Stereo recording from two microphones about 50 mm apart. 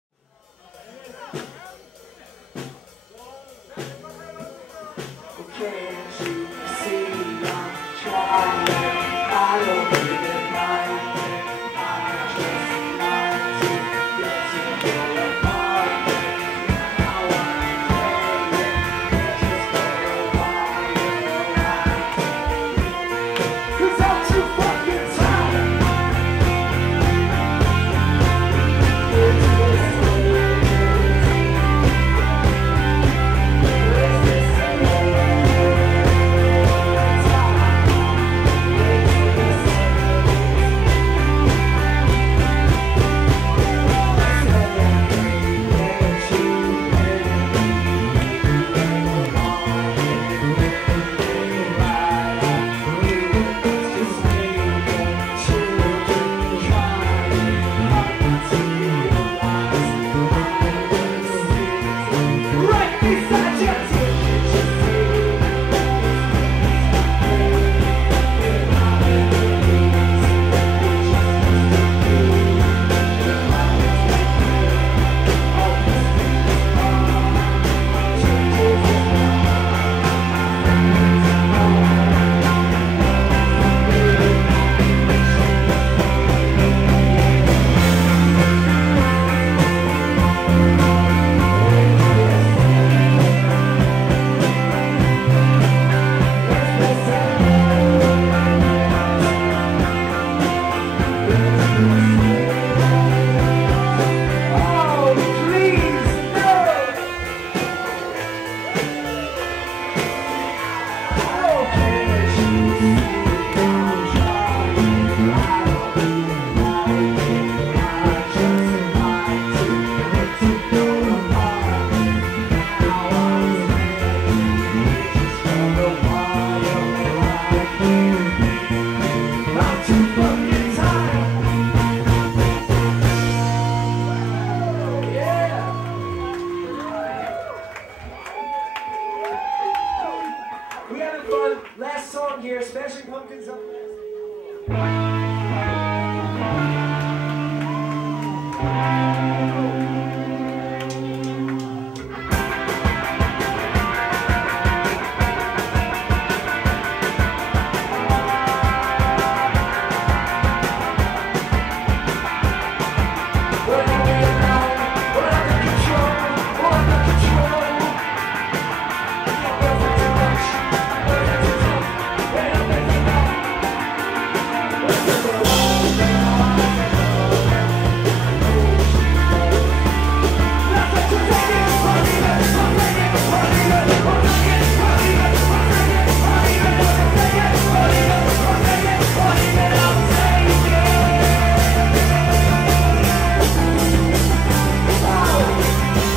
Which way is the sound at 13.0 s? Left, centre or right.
Centre.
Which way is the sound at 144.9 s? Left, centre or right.
Centre.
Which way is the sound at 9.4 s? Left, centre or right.
Centre.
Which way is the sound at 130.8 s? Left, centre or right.
Centre.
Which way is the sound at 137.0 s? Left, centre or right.
Centre.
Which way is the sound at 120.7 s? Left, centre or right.
Centre.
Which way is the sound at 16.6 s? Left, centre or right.
Centre.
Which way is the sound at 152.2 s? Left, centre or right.
Centre.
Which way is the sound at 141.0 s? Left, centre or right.
Centre.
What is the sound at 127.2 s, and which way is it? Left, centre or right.
Music, centre.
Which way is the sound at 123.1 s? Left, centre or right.
Centre.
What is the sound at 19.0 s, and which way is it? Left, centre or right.
Music, centre.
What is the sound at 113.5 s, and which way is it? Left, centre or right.
Music, centre.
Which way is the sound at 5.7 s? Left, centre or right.
Centre.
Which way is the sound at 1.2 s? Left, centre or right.
Centre.